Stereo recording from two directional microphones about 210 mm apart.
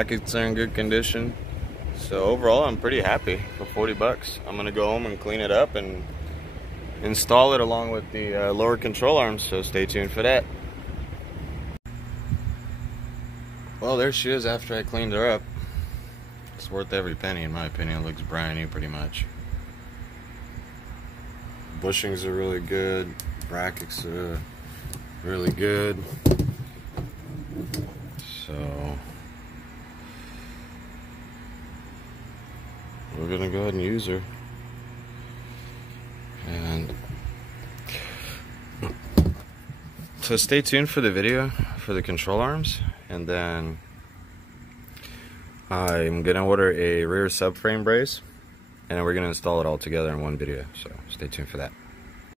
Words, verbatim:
It's in good condition. So overall, I'm pretty happy for forty bucks. I'm gonna go home and clean it up and install it along with the uh, lower control arms, so stay tuned for that. Well, there she is after I cleaned her up. It's worth every penny in my opinion. It looks brand new pretty much. Bushings are really good. Brackets are really good. So we're gonna go ahead and use her. And so stay tuned for the video for the control arms, and then I'm gonna order a rear subframe brace, and then we're gonna install it all together in one video, so stay tuned for that.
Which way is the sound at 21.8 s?
20° left (ahead or behind).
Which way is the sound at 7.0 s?
5° left (ahead or behind).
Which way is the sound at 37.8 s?
10° left (ahead or behind).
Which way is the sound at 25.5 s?
10° left (ahead or behind).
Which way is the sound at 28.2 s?
5° left (ahead or behind).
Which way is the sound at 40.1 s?
Centre (ahead or behind).